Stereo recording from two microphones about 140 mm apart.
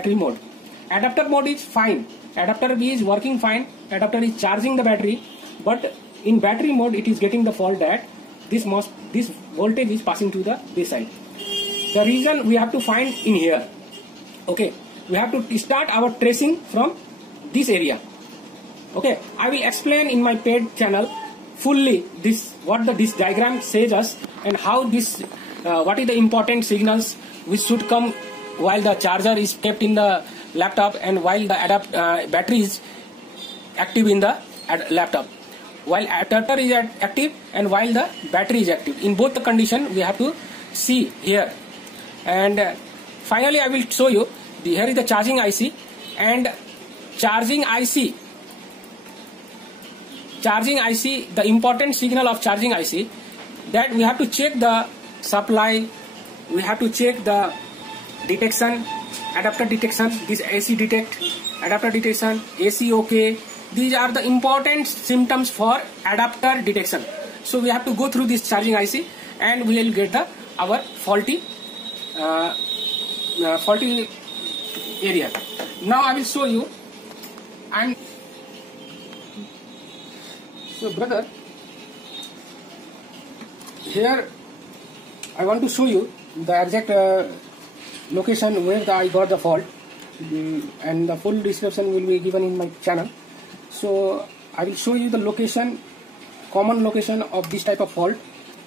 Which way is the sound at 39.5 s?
40° left (ahead or behind).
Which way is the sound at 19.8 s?
65° left (ahead or behind).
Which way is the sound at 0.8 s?
80° left.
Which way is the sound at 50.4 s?
40° left (ahead or behind).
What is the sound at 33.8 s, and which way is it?
Speech, 40° left (ahead or behind).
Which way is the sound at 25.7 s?
55° left (ahead or behind).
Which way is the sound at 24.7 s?
40° left (ahead or behind).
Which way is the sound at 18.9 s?
60° left (ahead or behind).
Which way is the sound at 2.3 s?
70° left (ahead or behind).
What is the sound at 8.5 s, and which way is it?
Speech, 65° left (ahead or behind).